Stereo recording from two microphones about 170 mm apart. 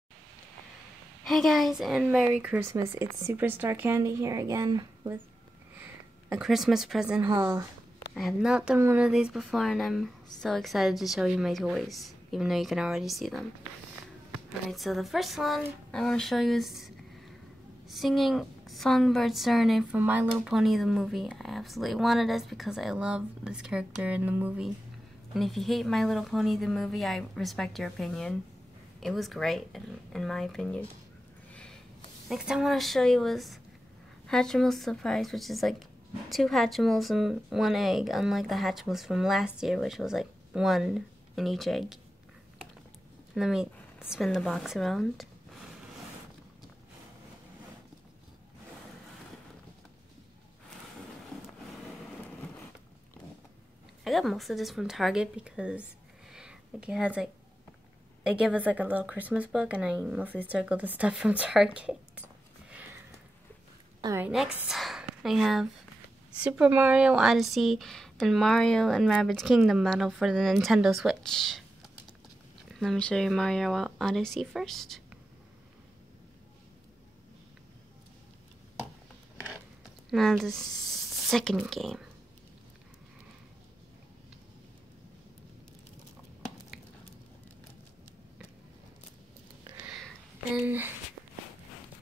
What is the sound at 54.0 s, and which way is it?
Speech, centre (ahead or behind).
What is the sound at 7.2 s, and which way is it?
Speech, 20° right (ahead or behind).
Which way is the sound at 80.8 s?
5° left (ahead or behind).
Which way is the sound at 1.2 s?
Centre (ahead or behind).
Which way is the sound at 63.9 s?
20° right (ahead or behind).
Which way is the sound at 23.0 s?
5° right (ahead or behind).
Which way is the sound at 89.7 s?
5° right (ahead or behind).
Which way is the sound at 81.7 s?
Centre (ahead or behind).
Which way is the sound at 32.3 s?
5° right (ahead or behind).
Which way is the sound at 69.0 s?
Centre (ahead or behind).